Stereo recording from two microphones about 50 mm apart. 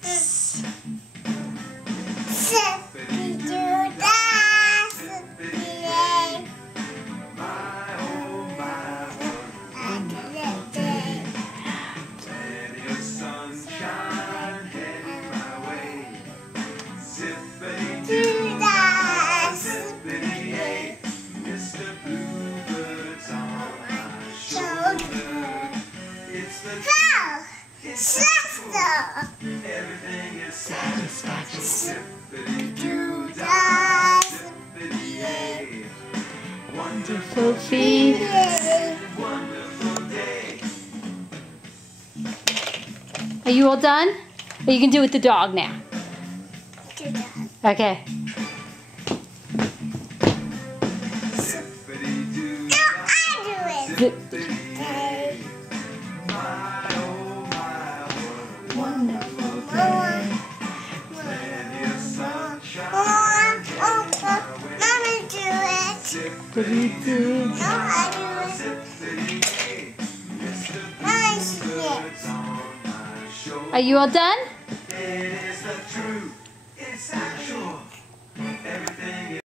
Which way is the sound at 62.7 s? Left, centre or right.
Centre.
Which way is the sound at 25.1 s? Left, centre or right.
Centre.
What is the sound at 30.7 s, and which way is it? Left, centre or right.
Music, centre.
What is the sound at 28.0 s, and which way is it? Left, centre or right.
Children playing, centre.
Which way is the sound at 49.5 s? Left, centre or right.
Centre.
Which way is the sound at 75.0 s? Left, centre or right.
Centre.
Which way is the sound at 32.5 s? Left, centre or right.
Centre.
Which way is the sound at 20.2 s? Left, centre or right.
Centre.